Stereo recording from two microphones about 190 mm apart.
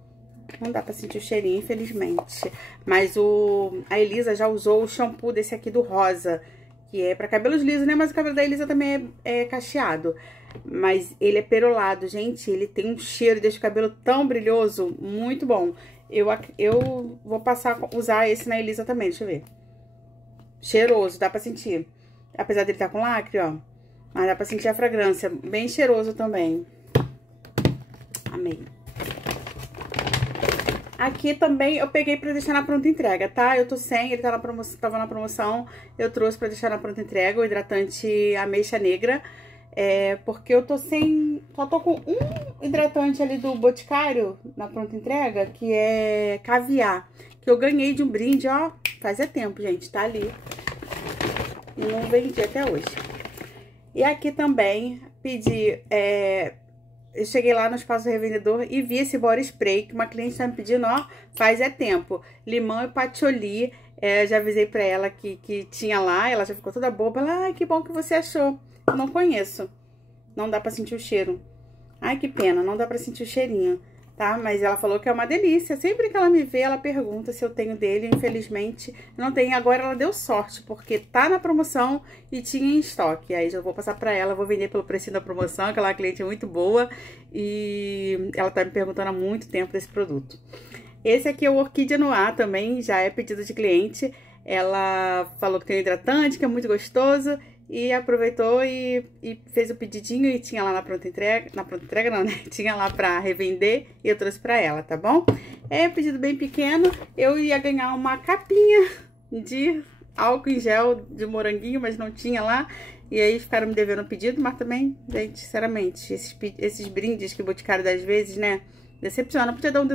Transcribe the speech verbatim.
Não dá pra sentir o cheirinho, infelizmente. Mas o, a Elisa já usou o shampoo desse aqui do rosa, que é pra cabelos lisos, né? Mas o cabelo da Elisa também é, é cacheado. Mas ele é perolado, gente. Ele tem um cheiro, deixa o cabelo tão brilhoso, muito bom. Eu, eu vou passar a usar esse na Elisa também, deixa eu ver. Cheiroso, dá pra sentir. Apesar dele estar com lacre, ó. Mas dá pra sentir a fragrância. Bem cheiroso também. Amei. Aqui também eu peguei pra deixar na pronta entrega, tá? Eu tô sem, ele tá na promoção, tava na promoção. Eu trouxe pra deixar na pronta entrega o hidratante Ameixa Negra. É, porque eu tô sem... Só tô com um hidratante ali do Boticário na pronta entrega, que é caviar. Que eu ganhei de um brinde, ó. Fazia tempo, gente, tá ali. E não vendi até hoje. E aqui também pedi... É, eu cheguei lá no Espaço Revendedor e vi esse body spray que uma cliente tá me pedindo, ó, faz é tempo. Limão e patchouli. É, já avisei pra ela que, que tinha lá, ela já ficou toda boba. Ela, ai, que bom que você achou. Eu não conheço. Não dá pra sentir o cheiro. Ai, que pena, não dá pra sentir o cheirinho, tá? Mas ela falou que é uma delícia. Sempre que ela me vê, ela pergunta se eu tenho dele. Infelizmente, não tem. Agora ela deu sorte, porque tá na promoção e tinha em estoque. Aí já vou passar pra ela, vou vender pelo precinho da promoção, aquela cliente é muito boa. E ela tá me perguntando há muito tempo desse produto. Esse aqui é o Orquídea Noir também, já é pedido de cliente. Ela falou que tem um hidratante, que é muito gostoso. E aproveitou e, e fez o pedidinho e tinha lá na pronta entrega, na pronta entrega não, né? Tinha lá pra revender e eu trouxe pra ela, tá bom? É pedido bem pequeno, eu ia ganhar uma capinha de álcool em gel de moranguinho, mas não tinha lá. E aí ficaram me devendo o pedido, mas também, gente, sinceramente, esses, esses brindes que o Boticário dá às vezes, né? Decepciona, podia dar um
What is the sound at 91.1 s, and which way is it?
Speech, 10° left (ahead or behind).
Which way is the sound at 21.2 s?
Centre (ahead or behind).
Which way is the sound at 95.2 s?
10° left (ahead or behind).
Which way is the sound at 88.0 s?
5° left (ahead or behind).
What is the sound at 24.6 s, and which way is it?
A woman's voice, 5° left (ahead or behind).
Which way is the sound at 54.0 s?
5° left (ahead or behind).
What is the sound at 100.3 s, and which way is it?
Speech, 5° left (ahead or behind).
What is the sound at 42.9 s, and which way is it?
A woman's voice, centre (ahead or behind).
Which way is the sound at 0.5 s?
Centre (ahead or behind).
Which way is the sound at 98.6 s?
60° left (ahead or behind).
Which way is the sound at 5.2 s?
Centre (ahead or behind).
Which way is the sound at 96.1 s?
5° left (ahead or behind).